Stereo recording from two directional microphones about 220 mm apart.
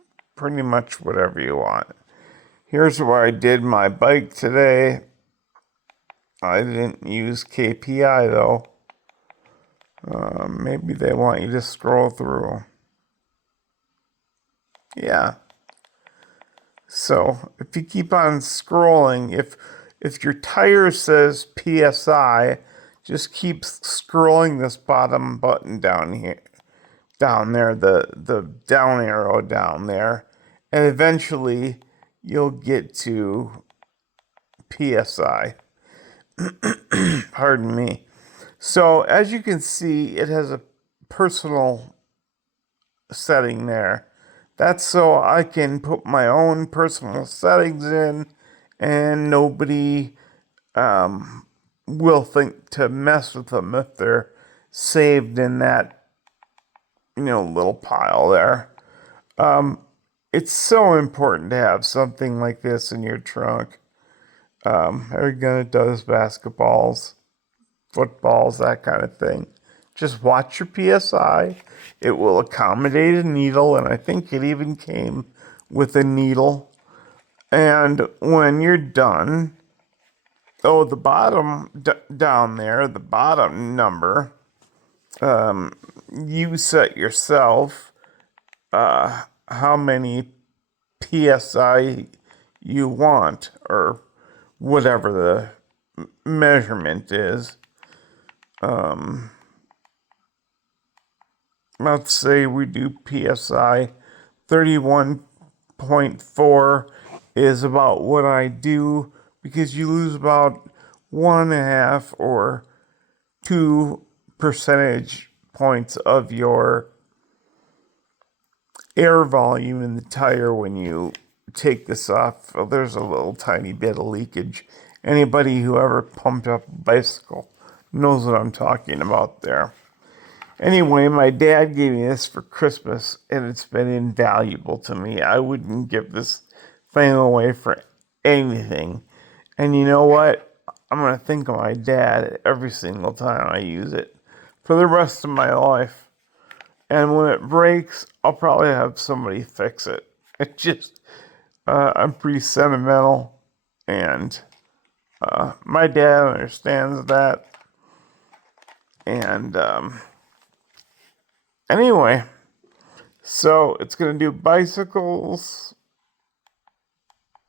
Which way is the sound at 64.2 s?
15° right (ahead or behind).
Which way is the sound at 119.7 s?
15° right (ahead or behind).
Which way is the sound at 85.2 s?
20° right (ahead or behind).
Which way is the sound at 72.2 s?
15° right (ahead or behind).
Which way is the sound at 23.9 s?
20° right (ahead or behind).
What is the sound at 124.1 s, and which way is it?
Speech, 20° right (ahead or behind).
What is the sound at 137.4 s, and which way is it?
Speech, 10° right (ahead or behind).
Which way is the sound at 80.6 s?
15° right (ahead or behind).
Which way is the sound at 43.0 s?
15° right (ahead or behind).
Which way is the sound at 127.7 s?
15° right (ahead or behind).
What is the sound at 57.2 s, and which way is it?
Speech, 15° right (ahead or behind).